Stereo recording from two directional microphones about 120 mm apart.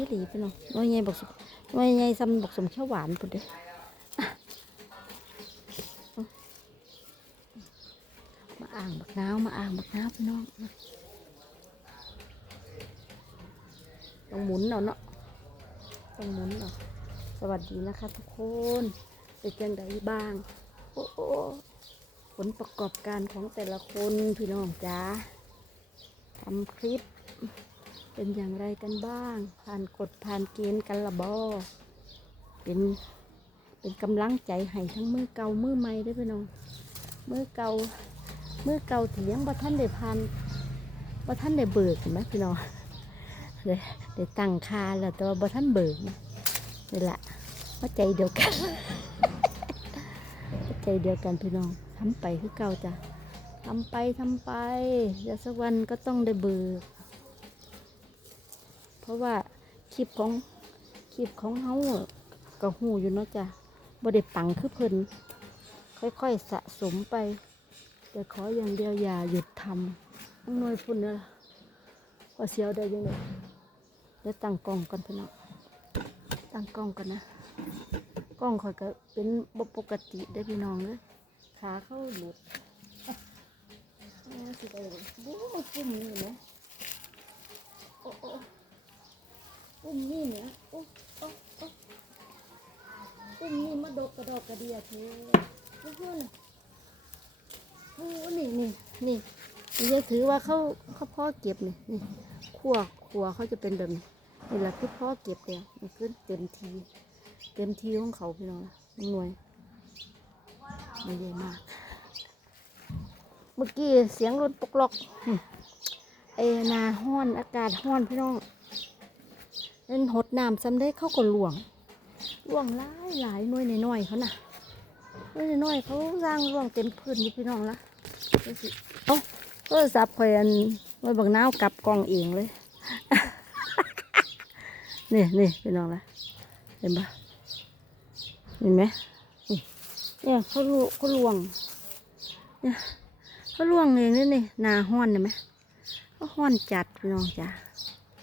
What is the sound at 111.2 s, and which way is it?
Speech, 30° right (ahead or behind).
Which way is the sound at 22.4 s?
Centre (ahead or behind).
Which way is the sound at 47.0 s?
15° left (ahead or behind).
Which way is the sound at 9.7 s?
25° left (ahead or behind).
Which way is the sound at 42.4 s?
15° left (ahead or behind).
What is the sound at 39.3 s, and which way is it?
Speech, 5° right (ahead or behind).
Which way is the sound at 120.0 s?
5° right (ahead or behind).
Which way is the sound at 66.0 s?
Centre (ahead or behind).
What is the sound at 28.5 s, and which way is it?
Speech, 10° right (ahead or behind).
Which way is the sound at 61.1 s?
5° right (ahead or behind).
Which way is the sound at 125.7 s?
5° right (ahead or behind).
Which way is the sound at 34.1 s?
5° right (ahead or behind).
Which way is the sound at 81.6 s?
50° right (ahead or behind).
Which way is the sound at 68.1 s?
15° right (ahead or behind).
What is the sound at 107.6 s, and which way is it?
Speech, 20° right (ahead or behind).